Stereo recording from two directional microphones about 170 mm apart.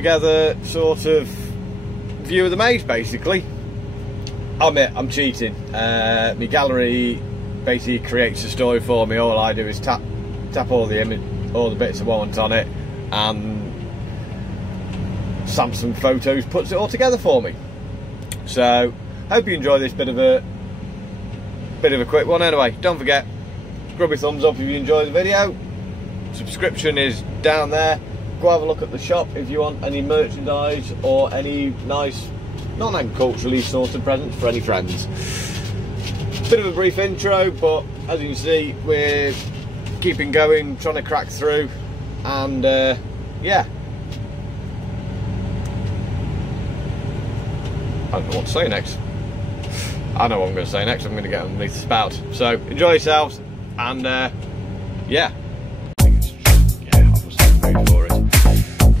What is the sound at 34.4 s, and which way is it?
Speech, 40° right (ahead or behind).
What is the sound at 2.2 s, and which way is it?
Speech, centre (ahead or behind).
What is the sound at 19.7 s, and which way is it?
Speech, 10° right (ahead or behind).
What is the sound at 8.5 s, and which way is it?
Speech, centre (ahead or behind).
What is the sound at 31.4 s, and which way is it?
Speech, 30° right (ahead or behind).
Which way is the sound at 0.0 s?
10° right (ahead or behind).